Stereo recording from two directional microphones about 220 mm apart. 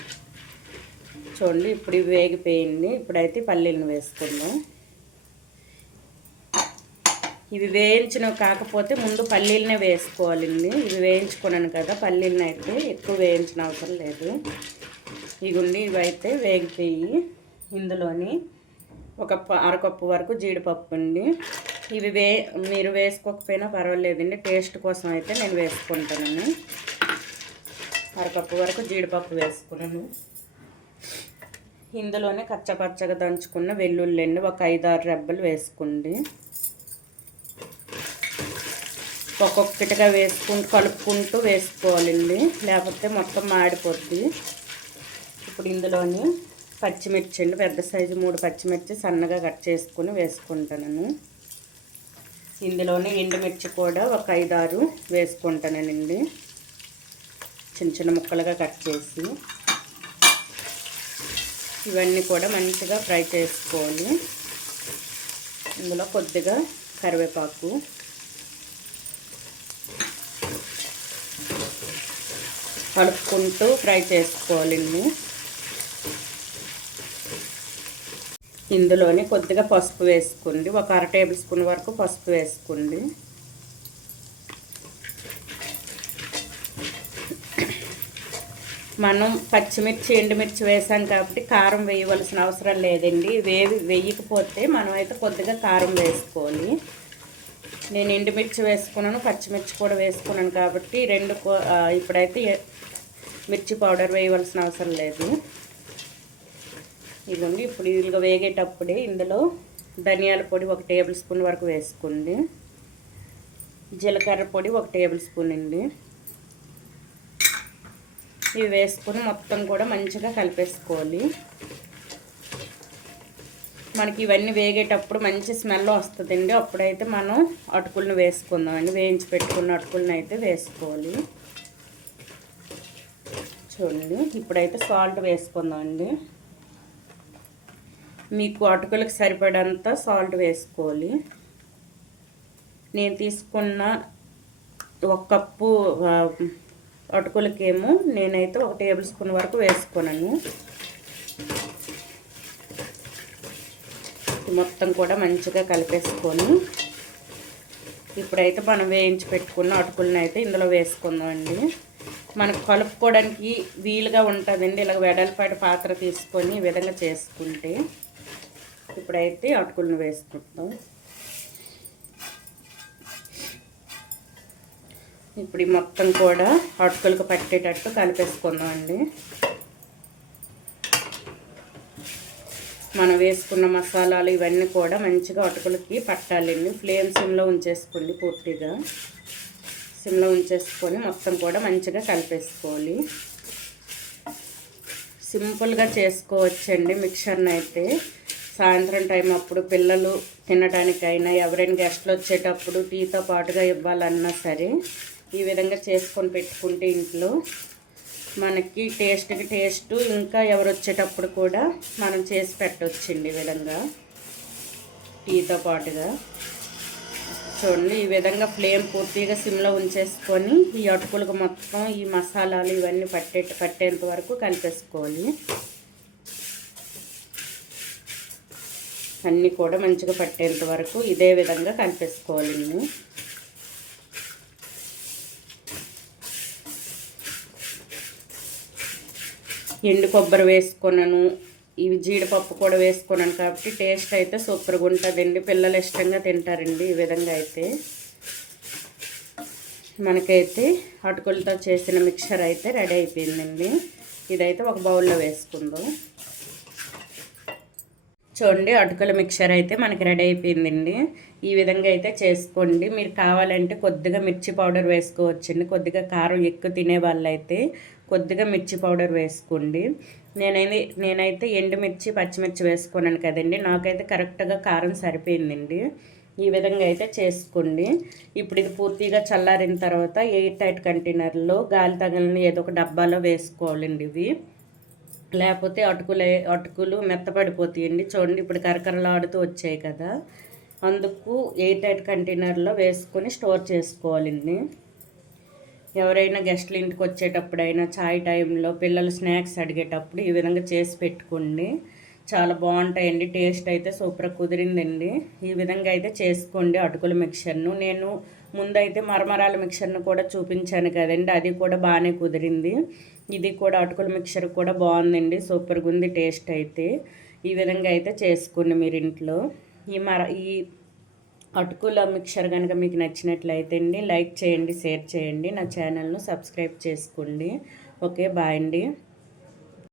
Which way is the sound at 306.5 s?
35° right (ahead or behind).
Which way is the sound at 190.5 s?
45° right (ahead or behind).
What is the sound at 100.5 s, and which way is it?
Speech, 50° right (ahead or behind).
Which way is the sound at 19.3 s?
50° right (ahead or behind).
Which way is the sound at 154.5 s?
45° right (ahead or behind).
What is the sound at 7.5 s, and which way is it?
Speech, 45° right (ahead or behind).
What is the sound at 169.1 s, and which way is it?
Dishes, 45° right (ahead or behind).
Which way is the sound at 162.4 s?
45° right (ahead or behind).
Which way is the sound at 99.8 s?
60° right (ahead or behind).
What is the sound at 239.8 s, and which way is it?
Speech, 45° right (ahead or behind).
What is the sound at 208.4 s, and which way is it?
Speech, 50° right (ahead or behind).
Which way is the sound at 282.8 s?
45° right (ahead or behind).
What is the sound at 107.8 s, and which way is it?
Speech, 50° right (ahead or behind).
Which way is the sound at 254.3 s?
50° right (ahead or behind).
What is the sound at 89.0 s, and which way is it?
Speech, 50° right (ahead or behind).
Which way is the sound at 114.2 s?
45° right (ahead or behind).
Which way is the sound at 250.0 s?
45° right (ahead or behind).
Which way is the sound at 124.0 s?
45° right (ahead or behind).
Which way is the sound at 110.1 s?
50° right (ahead or behind).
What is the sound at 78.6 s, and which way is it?
Speech, 50° right (ahead or behind).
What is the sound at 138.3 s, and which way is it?
Speech, 50° right (ahead or behind).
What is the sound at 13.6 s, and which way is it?
Speech, 45° right (ahead or behind).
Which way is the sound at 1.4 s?
50° right (ahead or behind).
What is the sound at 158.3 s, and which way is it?
Speech, 45° right (ahead or behind).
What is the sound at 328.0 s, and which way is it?
Speech, 35° right (ahead or behind).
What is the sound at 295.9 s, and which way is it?
Speech, 45° right (ahead or behind).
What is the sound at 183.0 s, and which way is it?
Dishes, 45° right (ahead or behind).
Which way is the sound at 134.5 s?
55° right (ahead or behind).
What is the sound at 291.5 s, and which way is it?
Speech, 45° right (ahead or behind).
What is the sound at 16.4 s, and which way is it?
Speech, 50° right (ahead or behind).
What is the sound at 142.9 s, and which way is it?
Speech, 55° right (ahead or behind).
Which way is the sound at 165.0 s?
50° right (ahead or behind).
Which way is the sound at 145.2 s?
55° right (ahead or behind).